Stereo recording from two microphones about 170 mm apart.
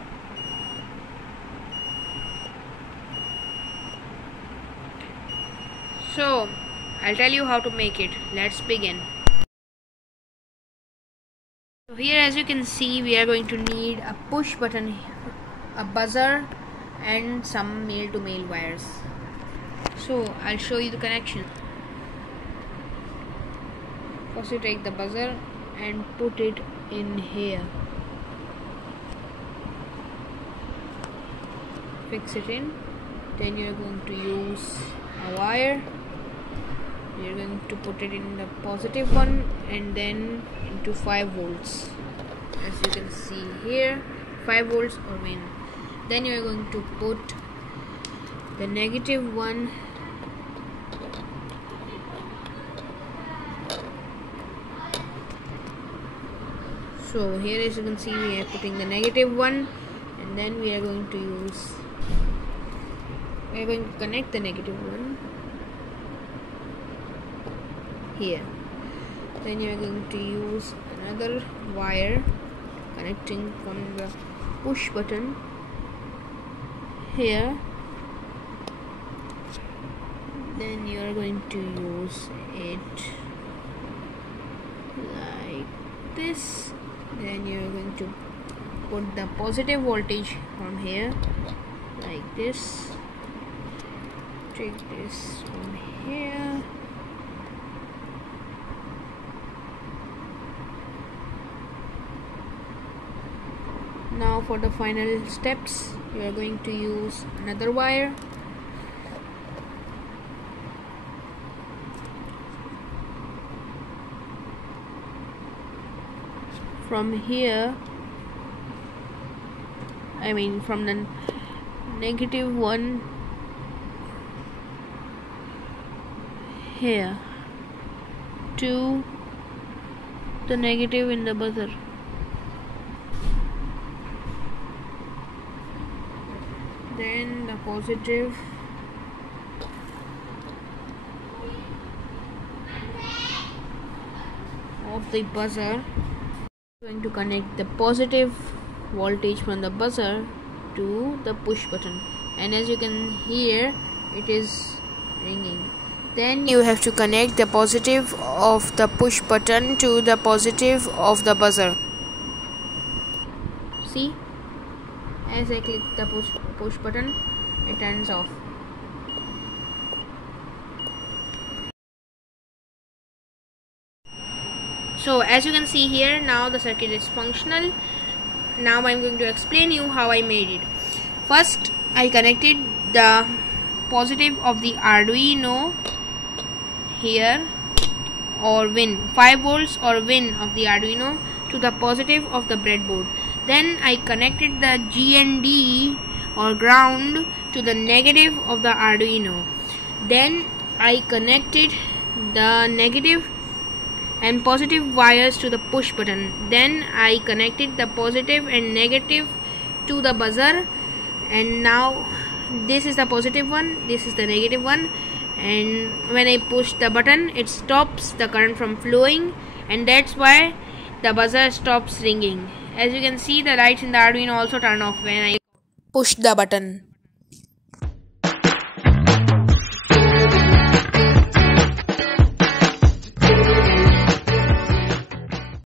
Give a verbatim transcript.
So, I'll tell you how to make it. Let's begin. So here, as you can see, we are going to need a push button, a buzzer, and some male to male wires. So I'll show you the connection. First you take the buzzer and put it in here. Fix it in. Then you're going to use a wire. You're going to put it in the positive one and then into five volts. As you can see here, five volts or min. Then you're going to put the negative one so here, as you can see, we are putting the negative one, and then we are going to use we are going to connect the negative one here. Then you are going to use another wire connecting from the push button here. Then you are going to use it like this. Then you are going to put the positive voltage from here like this. Take this from here. Now for the final steps, you are going to use another wire. From here, I mean from the negative one here to the negative in the buzzer. Then the positive of the buzzer. Going to connect the positive voltage from the buzzer to the push button, and as you can hear, it is ringing. Then you have to connect the positive of the push button to the positive of the buzzer. See, as I click the push, push button, it turns off. So as you can see here, now the circuit is functional. Now I'm going to explain you how I made it. First, I connected the positive of the Arduino here, or win, five volts or win of the Arduino to the positive of the breadboard. Then I connected the G N D or ground to the negative of the Arduino. Then I connected the negative and positive wires to the push button. Then I connected the positive and negative to the buzzer, and now this is the positive one, this is the negative one, and when I push the button, it stops the current from flowing, and that's why the buzzer stops ringing. As you can see, the lights in the Arduino also turn off when I push the button.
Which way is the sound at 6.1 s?
5° right (ahead or behind).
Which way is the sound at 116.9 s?
10° left (ahead or behind).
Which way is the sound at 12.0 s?
Centre (ahead or behind).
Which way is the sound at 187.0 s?
5° right (ahead or behind).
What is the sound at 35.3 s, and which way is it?
Speech, 10° left (ahead or behind).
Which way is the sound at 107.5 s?
65° left (ahead or behind).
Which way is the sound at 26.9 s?
5° right (ahead or behind).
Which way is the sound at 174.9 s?
10° right (ahead or behind).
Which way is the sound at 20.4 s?
5° left (ahead or behind).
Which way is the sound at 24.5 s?
10° left (ahead or behind).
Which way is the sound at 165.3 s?
75° left (ahead or behind).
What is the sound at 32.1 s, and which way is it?
Speech, 10° left (ahead or behind).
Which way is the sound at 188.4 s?
Centre (ahead or behind).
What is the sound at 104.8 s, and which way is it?
A woman's voice, 10° left (ahead or behind).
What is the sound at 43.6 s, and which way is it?
Speech, 5° left (ahead or behind).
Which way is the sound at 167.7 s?
20° left (ahead or behind).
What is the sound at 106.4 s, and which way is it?
A woman's voice, 15° left (ahead or behind).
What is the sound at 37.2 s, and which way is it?
Speech, 10° left (ahead or behind).